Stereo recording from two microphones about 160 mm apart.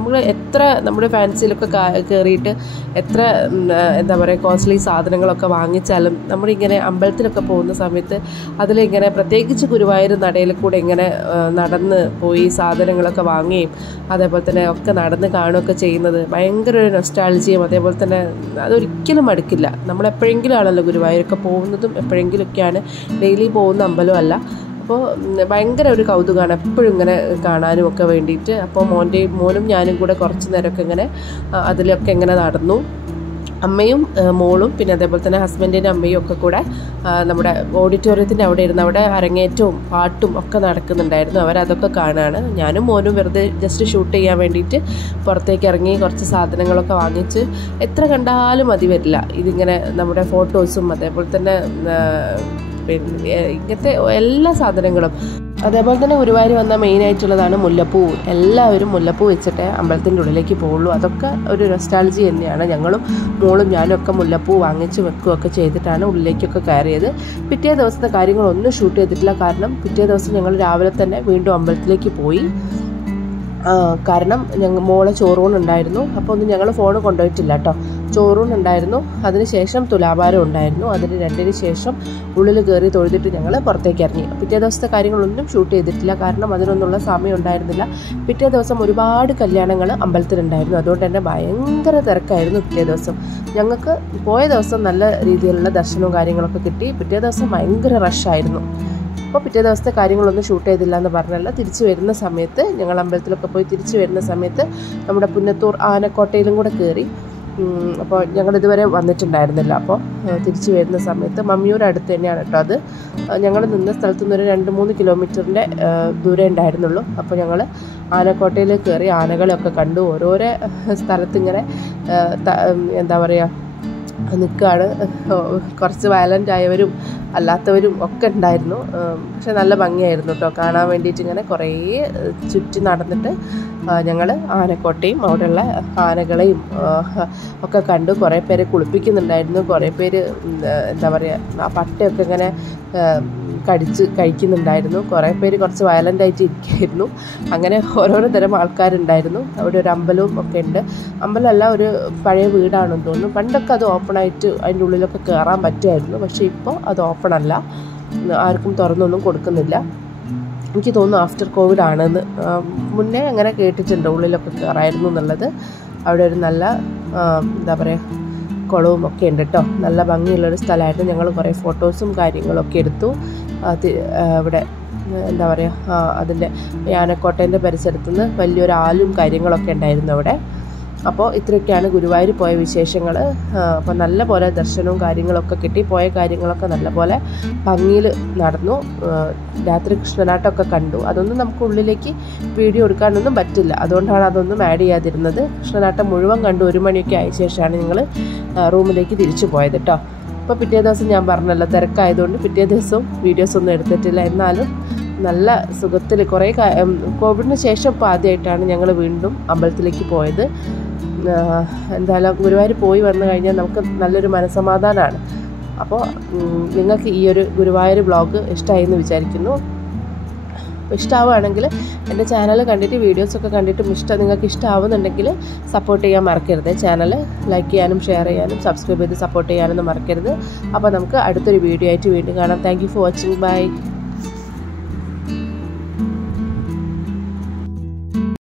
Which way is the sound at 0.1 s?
35° left (ahead or behind).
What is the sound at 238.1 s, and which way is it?
Music, centre (ahead or behind).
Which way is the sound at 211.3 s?
25° left (ahead or behind).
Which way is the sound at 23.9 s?
35° left (ahead or behind).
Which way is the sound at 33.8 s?
30° left (ahead or behind).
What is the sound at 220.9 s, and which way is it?
A woman's voice, 25° left (ahead or behind).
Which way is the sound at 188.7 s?
15° left (ahead or behind).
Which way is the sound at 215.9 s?
Centre (ahead or behind).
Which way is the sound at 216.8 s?
25° left (ahead or behind).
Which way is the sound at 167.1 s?
25° left (ahead or behind).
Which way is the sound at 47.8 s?
35° left (ahead or behind).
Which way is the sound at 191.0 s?
20° left (ahead or behind).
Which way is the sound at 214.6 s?
20° left (ahead or behind).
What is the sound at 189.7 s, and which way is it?
Speech, 25° left (ahead or behind).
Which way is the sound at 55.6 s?
45° left (ahead or behind).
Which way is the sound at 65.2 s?
25° left (ahead or behind).